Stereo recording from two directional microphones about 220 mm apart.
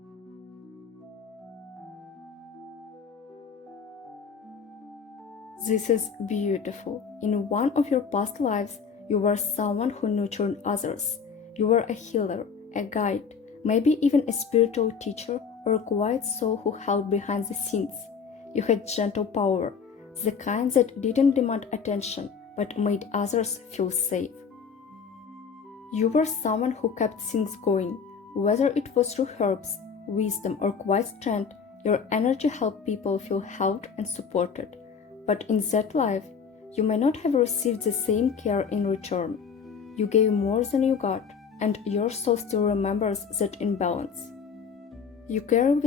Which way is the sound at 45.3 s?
35° left (ahead or behind).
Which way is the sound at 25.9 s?
30° left (ahead or behind).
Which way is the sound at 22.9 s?
30° left (ahead or behind).